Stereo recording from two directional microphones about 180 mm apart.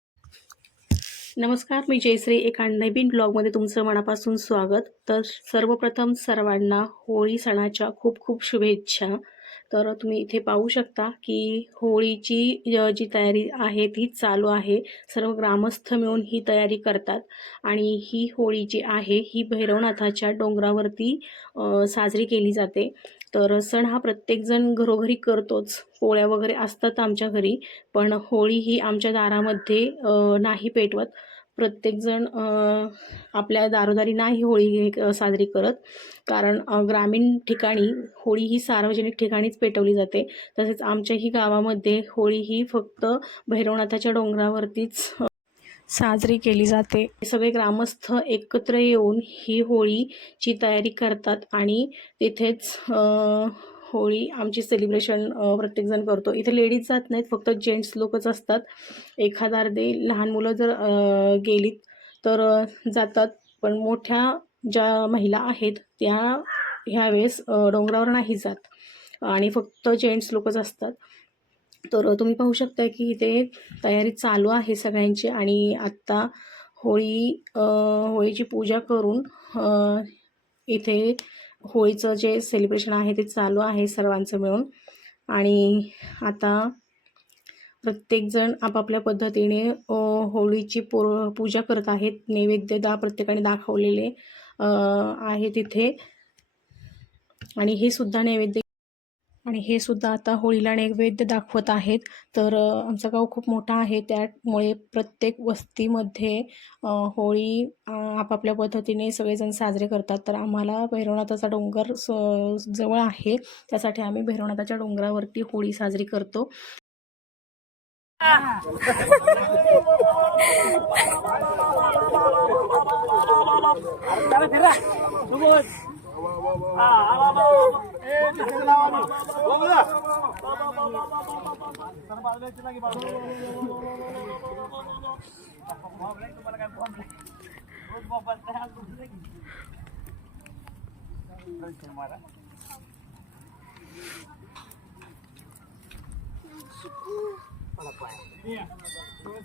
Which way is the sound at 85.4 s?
20° left (ahead or behind).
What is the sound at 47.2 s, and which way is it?
Speech, 25° left (ahead or behind).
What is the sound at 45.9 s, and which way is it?
A woman's voice, 65° left (ahead or behind).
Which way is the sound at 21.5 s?
25° left (ahead or behind).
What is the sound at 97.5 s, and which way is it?
Speech, 25° left (ahead or behind).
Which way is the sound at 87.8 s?
25° left (ahead or behind).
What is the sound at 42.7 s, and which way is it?
Speech, 25° left (ahead or behind).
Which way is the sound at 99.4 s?
40° left (ahead or behind).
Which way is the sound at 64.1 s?
25° left (ahead or behind).